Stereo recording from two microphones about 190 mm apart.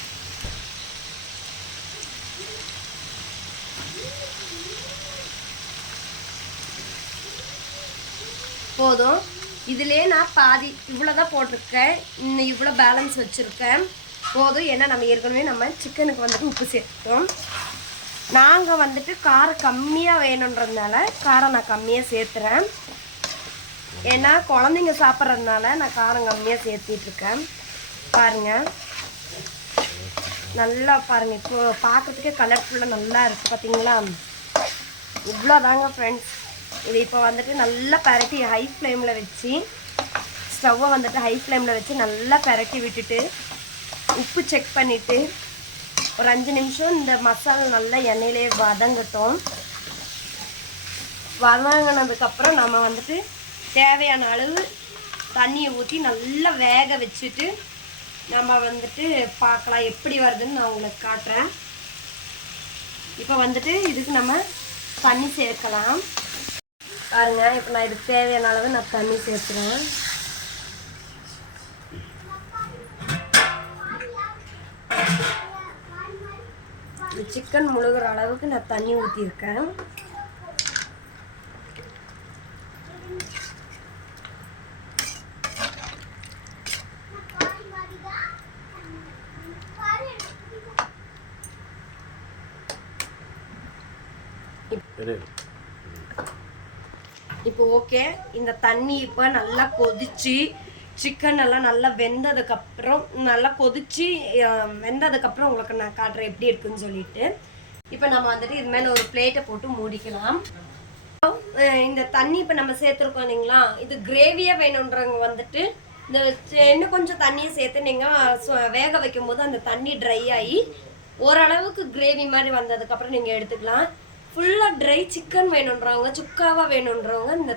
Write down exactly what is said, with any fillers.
போதும். இதிலே நான் பாதி இவ்வளோதான் போட்டிருக்கேன், இன்னும் இவ்வளோ பேலன்ஸ் வச்சுருக்கேன். போதும். ஏன்னா நம்ம ஏற்கனவே நம்ம சிக்கனுக்கு வந்துட்டு உப்பு சேர்த்துட்டோம். நாங்கள் வந்துட்டு காரம் கம்மியாக வேணுன்றதுனால காரம் நான் கம்மியாக சேர்த்துறேன். ஏன்னா குழந்தைங்க சாப்பிட்றதுனால நான் காரம் கம்மியாக சேர்த்திட்ருக்கேன். பாருங்கள், நல்லா பாருங்கள், இப்போது பார்க்குறதுக்கே கலர்ஃபுல்லாக நல்லா இருக்குது பார்த்தீங்களா? இவ்வளோதாங்க ஃப்ரெண்ட்ஸ். இது இப்போ வந்துட்டு நல்லா பரட்டி ஹை ஃப்ளேமில் வச்சு ஸ்டவ்வை வந்துட்டு ஹை ஃப்ளேமில் வச்சு நல்லா பரட்டி விட்டுட்டு உப்பு செக் பண்ணிவிட்டு ஒரு அஞ்சு நிமிஷம் இந்த மசாலா நல்லா எண்ணெயிலே வதங்கட்டும். வதங்கினதுக்கப்புறம் நம்ம வந்துட்டு தேவையான அளவு தண்ணியை ஊற்றி நல்லா வேக வச்சுட்டு நம்ம வந்துட்டு பார்க்கலாம் எப்படி வருதுன்னு நான் உங்களுக்கு காட்டுறேன். இப்போ வந்துட்டு இதுக்கு நம்ம தண்ணி சேர்க்கலாம். பாருங்க, இப்போ நான் இதுக்கு தேவையான அளவு நான் தண்ணி சேர்த்துறேன். சிக்கன் முழுகிற அளவுக்கு நான் தண்ணி ஊற்றிருக்கேன். இப்போ ஓகே, இந்த தண்ணி இப்போ நல்லா கொதிச்சு சிக்கன் எல்லாம் நல்லா வெந்ததுக்கப்புறம் நல்லா கொதிச்சு வெந்ததுக்கப்புறம் உங்களுக்கு நான் காட்டுறேன் எப்படி இருக்குன்னு சொல்லிட்டு. இப்போ நம்ம வந்துட்டு இது மேலே ஒரு பிளேட்டை போட்டு மூடிக்கலாம். இந்த தண்ணி இப்போ நம்ம சேர்த்துருக்கோம் இல்லைங்களா, இது கிரேவியாக வேணுன்றவங்க வந்துட்டு இந்த இன்னும் கொஞ்சம் தண்ணியை சேர்த்து நீங்கள் வேக வைக்கும் போது அந்த தண்ணி ட்ரை ஆகி ஓரளவுக்கு கிரேவி மாதிரி வந்ததுக்கப்புறம் நீங்கள் எடுத்துக்கலாம். ஃபுல்லாக ட்ரை சிக்கன் வேணுன்றவங்க சுக்காவாக வேணுன்றவங்க இந்த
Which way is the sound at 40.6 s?
30° left (ahead or behind).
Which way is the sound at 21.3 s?
30° left (ahead or behind).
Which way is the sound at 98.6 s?
45° left (ahead or behind).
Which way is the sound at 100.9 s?
45° left (ahead or behind).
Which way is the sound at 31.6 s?
40° left (ahead or behind).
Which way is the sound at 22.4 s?
30° left (ahead or behind).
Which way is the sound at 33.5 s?
30° left (ahead or behind).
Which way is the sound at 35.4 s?
30° left (ahead or behind).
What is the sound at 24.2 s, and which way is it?
Speech, 35° left (ahead or behind).